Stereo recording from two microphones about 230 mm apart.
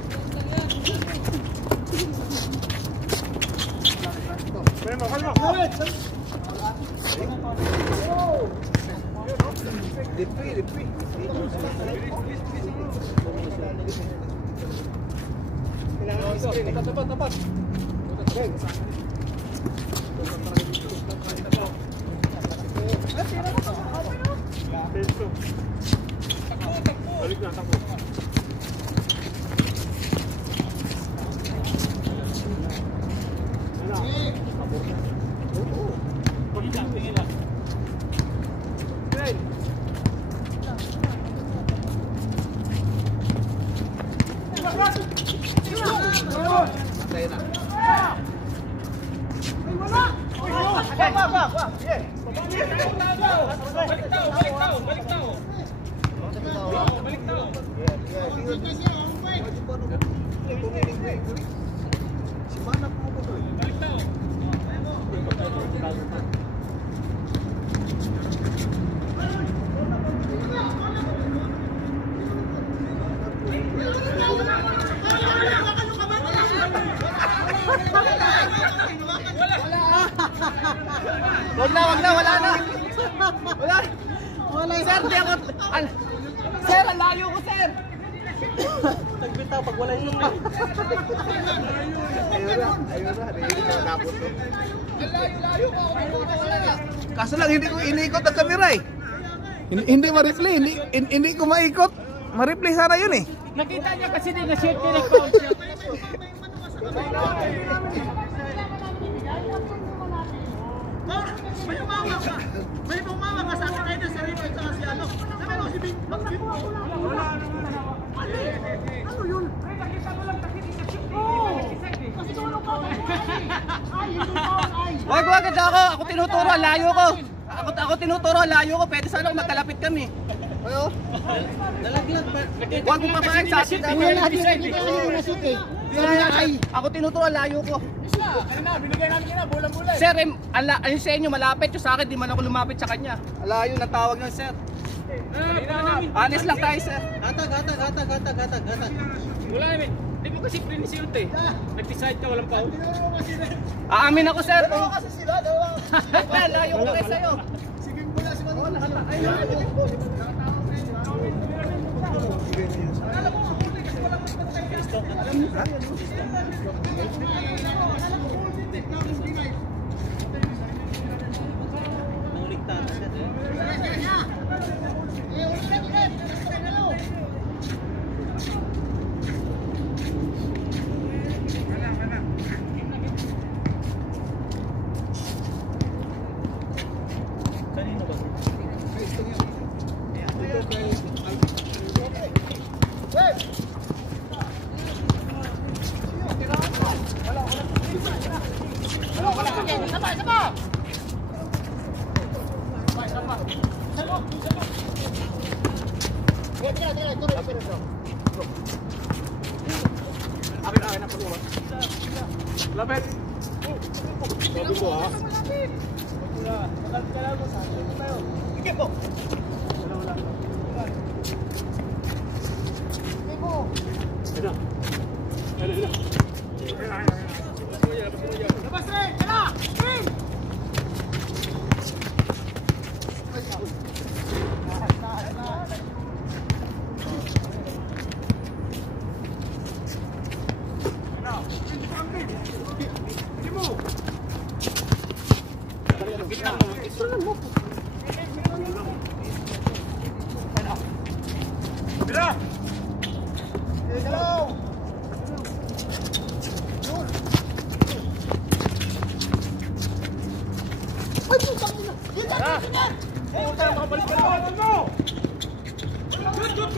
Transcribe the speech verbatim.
Les prix, les prix. Tempat, tempat, tempat. Balik na, takbo. Tingin lang. Patay na. Ay, wala! Wag, wag, wag, wag! Balik tao! Balik tao! Balik tao! Balik tao! Balik tao! Simana po ko to. Balik tao! Wag na, wag na, wala na. Wala. Wala, sir, di ako. Al sir, ang layo ko, sir. Nagbitaw pag wala yung pa. Ayun na, ayun na. Hindi ka matapos to. Layo-layo ko. Wala na. Kaso lang, hindi ko iniikot ang kamera eh. Hindi, hindi ma-replay. Hindi, hindi ko maikot. Ma-replay sana yun eh. Nakita niya kasi di na-share ko na call siya. May umawa ka. May umawa ka sa akin kayo ng sarili at saka si ano. Sabi mo si Bing. Ano yun? Nakita mo lang kasi di na-shoot. Oo. Kasi tulong ka. Ay, hindi ko. Ay. Wag, wag. Ako, ako tinuturo. Layo ko. Ako, ako tinuturo. Layo ko. Pwede sana magkalapit kami. Ayo. Dalaglag ba? Wag mo papain sa akin. Ako tinuturo. Layo ko. Kanina, binigay namin yun na, bulang-bulay. Sir, eh, ayun sa inyo, malapit yung sa akin, di man ako lumapit sa kanya. Alayo na tawag nyo, sir. Honest lang tayo, sir. Hatag, hatag, hatag, hatag, hatag, hatag. Wala namin. Di mo kasi prinisiyot eh. Nag-decide ka, walang paul. Aamin ako, sir. Dalawa kasi sila, dalawa. Alayo ko kayo sa'yo. Sige mo na si Manolo. Ayun, ayun. Alam mo, kasi walang matay. Alam mo, lapit. Sabi ko ha. Wala. Magkakalang mo sa akin. Ito tayo. Ikip po. Wala, wala. Ikip po. Ito. Ito, ito. Labas rin! Kala! Rin! Ay,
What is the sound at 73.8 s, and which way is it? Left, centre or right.
Chatter, left.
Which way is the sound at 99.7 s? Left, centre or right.
Right.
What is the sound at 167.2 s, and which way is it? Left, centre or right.
Speech, right.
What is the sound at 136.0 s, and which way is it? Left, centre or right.
A woman's voice, centre.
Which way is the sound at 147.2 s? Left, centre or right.
Left.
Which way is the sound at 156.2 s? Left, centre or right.
Right.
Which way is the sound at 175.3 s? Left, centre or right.
Right.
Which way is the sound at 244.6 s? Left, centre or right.
Centre.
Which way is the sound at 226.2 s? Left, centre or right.
Centre.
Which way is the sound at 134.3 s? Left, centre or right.
Right.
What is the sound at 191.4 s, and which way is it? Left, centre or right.
Basketball bounce, centre.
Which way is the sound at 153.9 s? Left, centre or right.
Centre.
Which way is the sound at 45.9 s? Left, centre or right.
Left.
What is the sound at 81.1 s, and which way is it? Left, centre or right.
Chatter, left.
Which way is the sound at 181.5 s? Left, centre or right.
Right.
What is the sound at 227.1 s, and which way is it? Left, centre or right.
Basketball bounce, left.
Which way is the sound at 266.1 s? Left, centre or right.
Left.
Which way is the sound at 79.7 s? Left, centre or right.
Left.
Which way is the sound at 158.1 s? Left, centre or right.
Right.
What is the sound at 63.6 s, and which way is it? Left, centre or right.
Vehicle, left.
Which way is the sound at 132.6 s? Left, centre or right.
Right.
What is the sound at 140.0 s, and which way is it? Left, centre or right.
A woman's voice, centre.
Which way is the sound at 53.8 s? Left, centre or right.
Left.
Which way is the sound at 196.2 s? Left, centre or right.
Centre.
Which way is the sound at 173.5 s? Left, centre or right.
Right.